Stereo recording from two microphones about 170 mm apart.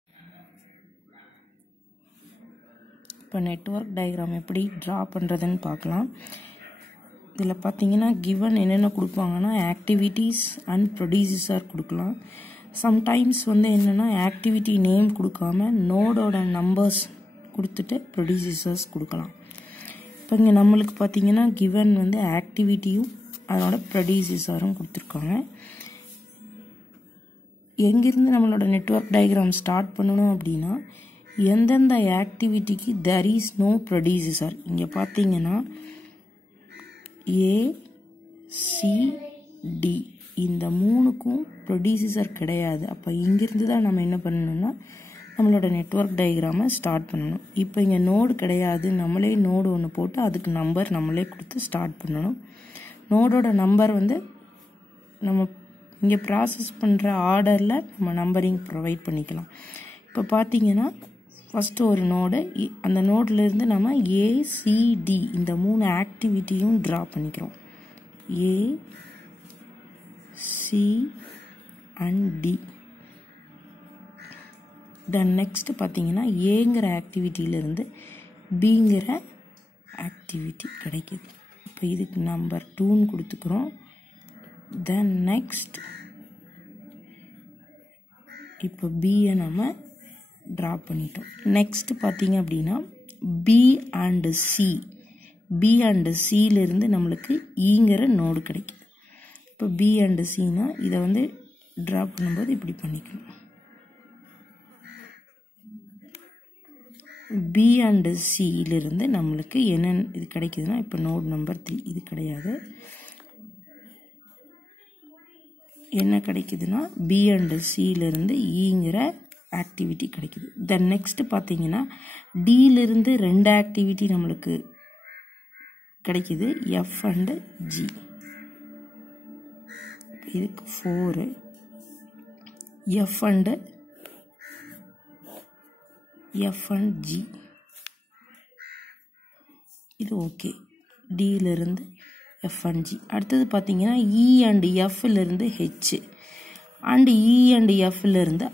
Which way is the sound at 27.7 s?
15° left (ahead or behind).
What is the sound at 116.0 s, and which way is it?
Speech, 10° left (ahead or behind).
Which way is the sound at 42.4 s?
15° left (ahead or behind).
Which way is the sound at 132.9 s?
10° left (ahead or behind).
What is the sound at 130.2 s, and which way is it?
Speech, 15° left (ahead or behind).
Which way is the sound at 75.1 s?
15° left (ahead or behind).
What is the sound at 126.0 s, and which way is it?
Speech, 10° left (ahead or behind).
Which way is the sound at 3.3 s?
10° left (ahead or behind).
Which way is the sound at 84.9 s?
15° left (ahead or behind).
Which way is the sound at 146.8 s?
10° right (ahead or behind).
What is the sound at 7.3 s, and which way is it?
A woman's voice, 10° left (ahead or behind).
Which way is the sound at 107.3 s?
10° left (ahead or behind).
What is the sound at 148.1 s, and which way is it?
Speech, 10° left (ahead or behind).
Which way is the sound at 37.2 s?
10° left (ahead or behind).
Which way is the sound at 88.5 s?
10° left (ahead or behind).